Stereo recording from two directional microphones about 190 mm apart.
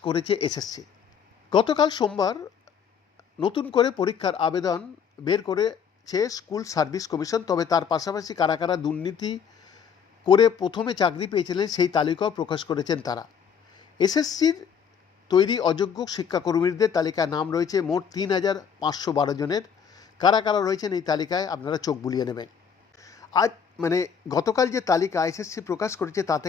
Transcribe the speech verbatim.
করেছে এসএসসি। গতকাল সোমবার নতুন করে পরীক্ষার আবেদন বের করেছে স্কুল সার্ভিস কমিশন। তবে তার পাশাপাশি কারা কারা দুর্নীতি করে প্রথমে চাকরি পেয়েছিলেন সেই তালিকাও প্রকাশ করেছেন তারা। এসএসসির তৈরি অযোগ্য শিক্ষাকর্মীদের তালিকায় নাম রয়েছে মোট তিন হাজার পাঁচশো বারো জনের। কারা কারা রয়েছেন এই তালিকায় আপনারা চোখ বুলিয়ে নেবেন। আজ মানে গতকাল যে তালিকা এসএসসি প্রকাশ করেছে তাতে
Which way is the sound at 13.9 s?
20° left (ahead or behind).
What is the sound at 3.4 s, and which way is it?
Speech, 25° left (ahead or behind).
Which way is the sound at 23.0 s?
15° left (ahead or behind).